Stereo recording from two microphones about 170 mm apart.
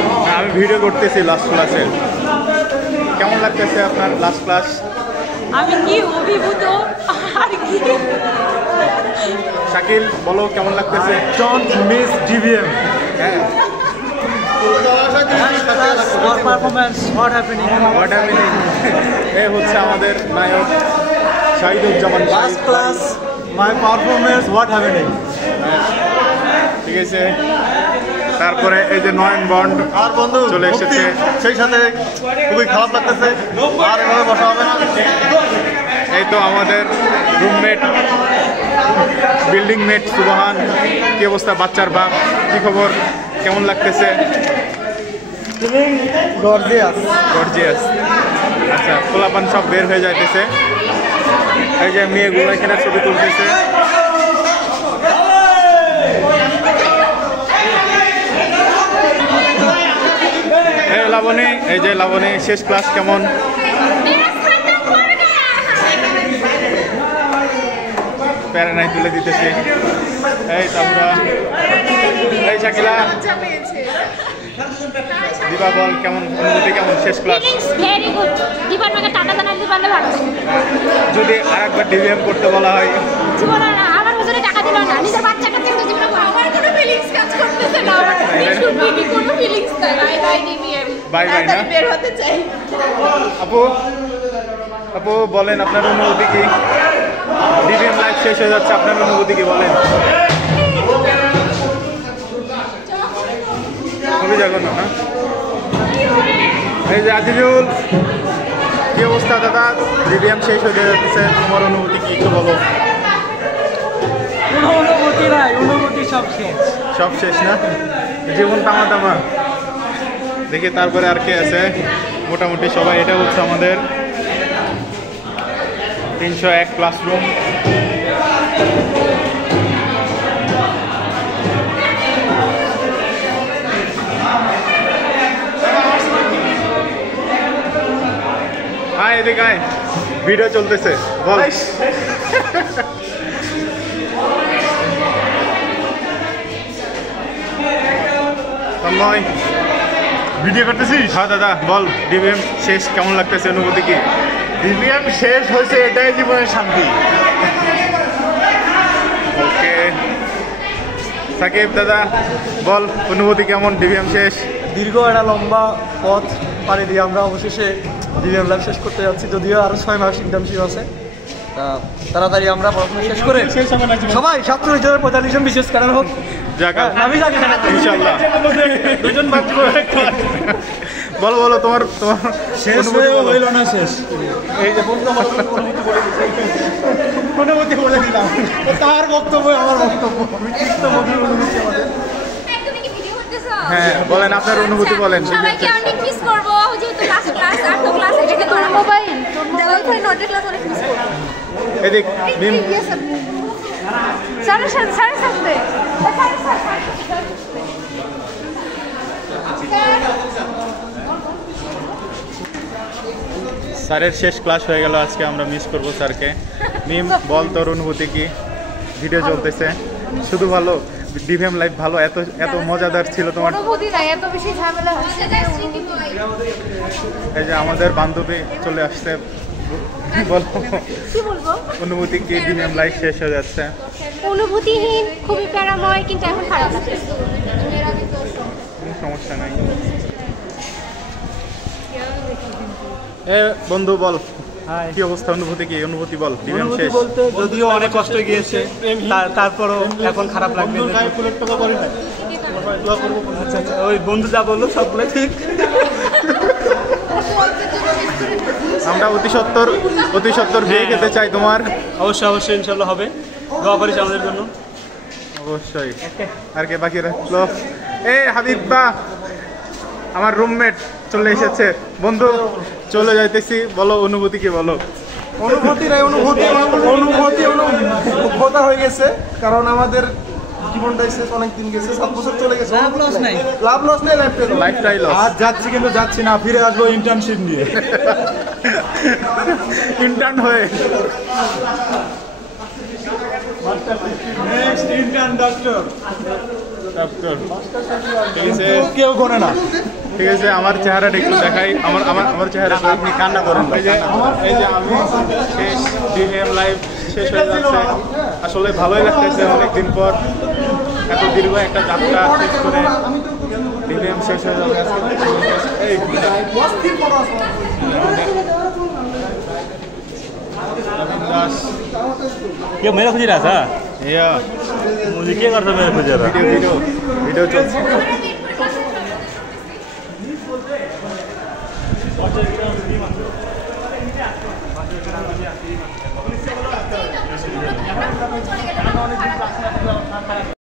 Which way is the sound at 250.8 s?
25° right (ahead or behind).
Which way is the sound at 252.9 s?
25° right (ahead or behind).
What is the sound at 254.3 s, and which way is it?
Speech, 10° left (ahead or behind).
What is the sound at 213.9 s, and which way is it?
A man's voice, 30° right (ahead or behind).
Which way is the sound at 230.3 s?
15° right (ahead or behind).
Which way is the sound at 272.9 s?
5° left (ahead or behind).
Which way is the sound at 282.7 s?
65° right (ahead or behind).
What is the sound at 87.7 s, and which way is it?
Speech, 5° right (ahead or behind).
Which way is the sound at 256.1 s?
35° right (ahead or behind).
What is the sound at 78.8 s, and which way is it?
Speech, 5° right (ahead or behind).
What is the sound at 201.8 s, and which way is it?
A man's voice, 20° right (ahead or behind).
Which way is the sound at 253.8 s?
5° right (ahead or behind).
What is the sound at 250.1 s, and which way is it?
A man's voice, 5° right (ahead or behind).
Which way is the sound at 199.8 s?
10° left (ahead or behind).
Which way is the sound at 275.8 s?
10° right (ahead or behind).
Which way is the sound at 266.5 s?
Centre (ahead or behind).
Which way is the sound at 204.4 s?
5° left (ahead or behind).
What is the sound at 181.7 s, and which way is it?
A man's voice, 10° right (ahead or behind).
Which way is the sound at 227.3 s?
15° right (ahead or behind).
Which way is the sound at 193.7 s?
20° right (ahead or behind).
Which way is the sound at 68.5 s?
Centre (ahead or behind).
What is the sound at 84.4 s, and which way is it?
Chatter, centre (ahead or behind).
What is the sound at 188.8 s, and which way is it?
A woman's voice, 45° right (ahead or behind).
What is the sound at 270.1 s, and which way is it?
A man's voice, 5° left (ahead or behind).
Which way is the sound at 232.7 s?
Centre (ahead or behind).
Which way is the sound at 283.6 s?
15° right (ahead or behind).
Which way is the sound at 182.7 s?
75° right (ahead or behind).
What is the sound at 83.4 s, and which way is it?
Music, 10° right (ahead or behind).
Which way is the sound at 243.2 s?
30° right (ahead or behind).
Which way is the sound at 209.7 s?
50° left (ahead or behind).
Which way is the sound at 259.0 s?
5° left (ahead or behind).